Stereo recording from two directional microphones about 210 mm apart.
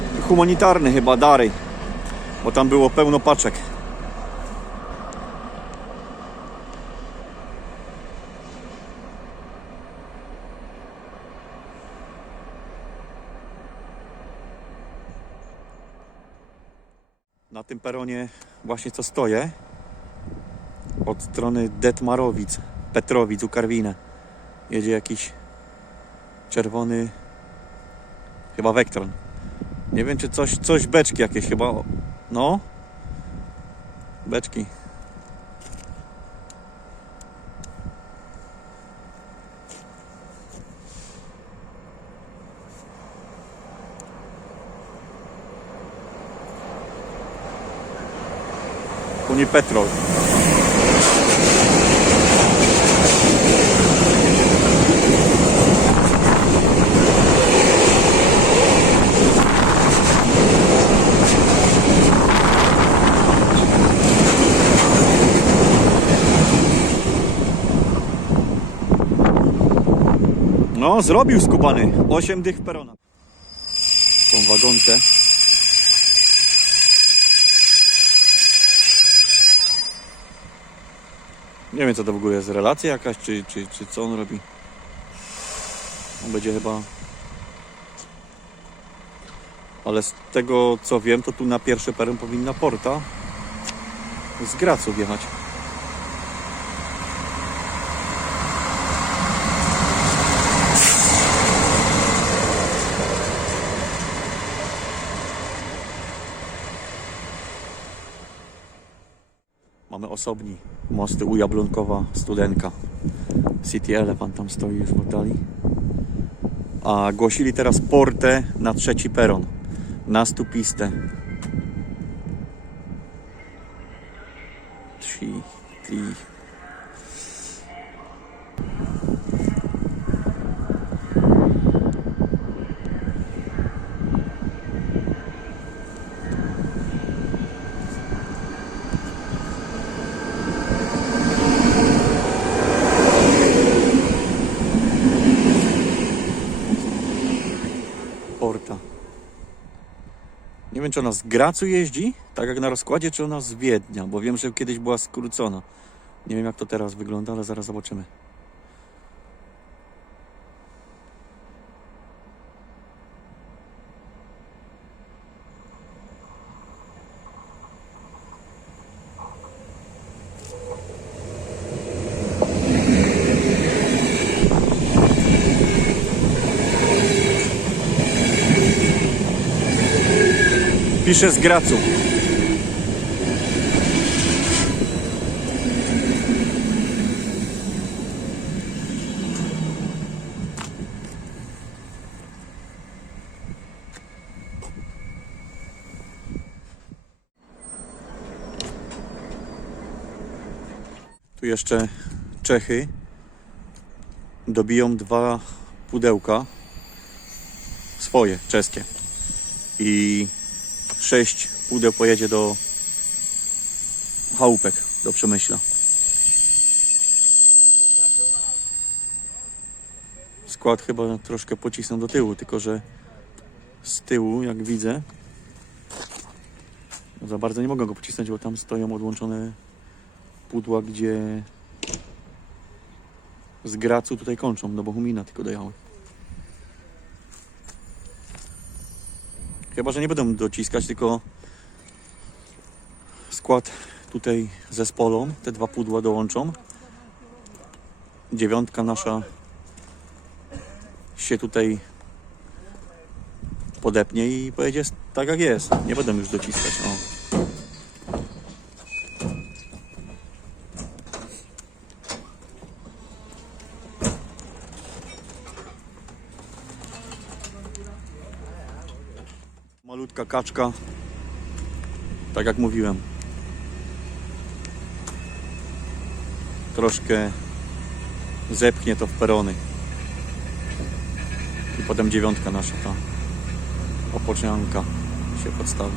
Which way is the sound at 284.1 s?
5° left (ahead or behind).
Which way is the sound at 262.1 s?
15° right (ahead or behind).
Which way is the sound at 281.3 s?
50° right (ahead or behind).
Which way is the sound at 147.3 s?
45° right (ahead or behind).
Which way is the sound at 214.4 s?
5° left (ahead or behind).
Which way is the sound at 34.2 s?
Centre (ahead or behind).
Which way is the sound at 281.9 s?
5° left (ahead or behind).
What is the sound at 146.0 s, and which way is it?
Vehicle, 40° right (ahead or behind).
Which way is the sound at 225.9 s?
20° right (ahead or behind).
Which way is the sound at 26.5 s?
Centre (ahead or behind).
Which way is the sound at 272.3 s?
Centre (ahead or behind).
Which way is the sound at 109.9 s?
5° left (ahead or behind).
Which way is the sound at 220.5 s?
Centre (ahead or behind).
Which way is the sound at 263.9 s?
10° right (ahead or behind).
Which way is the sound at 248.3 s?
Centre (ahead or behind).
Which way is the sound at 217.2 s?
10° left (ahead or behind).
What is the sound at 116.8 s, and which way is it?
Speech, centre (ahead or behind).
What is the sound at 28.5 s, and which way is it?
Speech, centre (ahead or behind).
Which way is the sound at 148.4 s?
Centre (ahead or behind).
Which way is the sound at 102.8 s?
Centre (ahead or behind).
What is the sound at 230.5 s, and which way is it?
Speech, 5° right (ahead or behind).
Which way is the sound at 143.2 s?
40° right (ahead or behind).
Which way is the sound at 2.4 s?
Centre (ahead or behind).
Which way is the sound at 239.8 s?
Centre (ahead or behind).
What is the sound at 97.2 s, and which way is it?
Vehicle, 10° right (ahead or behind).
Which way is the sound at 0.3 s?
Centre (ahead or behind).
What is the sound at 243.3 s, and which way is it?
Speech, centre (ahead or behind).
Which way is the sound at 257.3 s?
10° right (ahead or behind).